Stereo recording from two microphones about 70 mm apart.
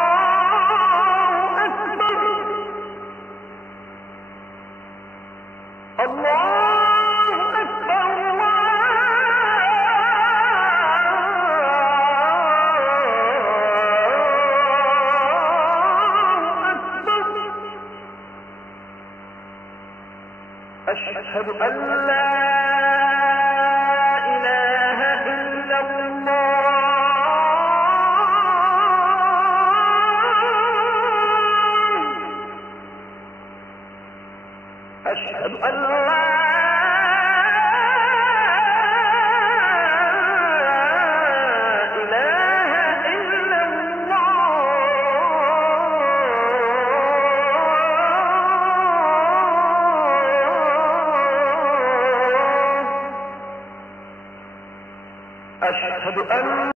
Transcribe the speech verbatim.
أشهد أن لا إله إلا الله أشهد أن لا أشهد أن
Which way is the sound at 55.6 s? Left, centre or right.
Left.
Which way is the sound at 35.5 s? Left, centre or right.
Left.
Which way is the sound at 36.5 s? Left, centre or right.
Centre.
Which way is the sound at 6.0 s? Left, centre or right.
Centre.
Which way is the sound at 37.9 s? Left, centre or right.
Centre.